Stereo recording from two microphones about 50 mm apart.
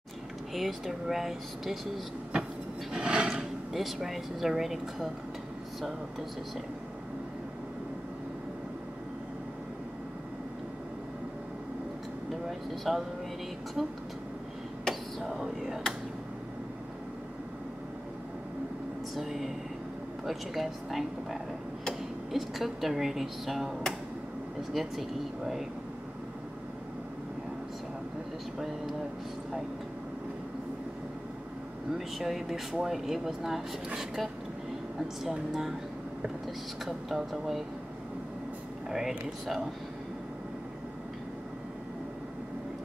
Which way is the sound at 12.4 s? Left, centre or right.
Centre.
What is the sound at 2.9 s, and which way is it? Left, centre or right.
Mechanisms, centre.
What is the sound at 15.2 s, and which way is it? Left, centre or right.
Speech, centre.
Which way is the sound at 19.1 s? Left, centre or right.
Centre.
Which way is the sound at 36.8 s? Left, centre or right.
Centre.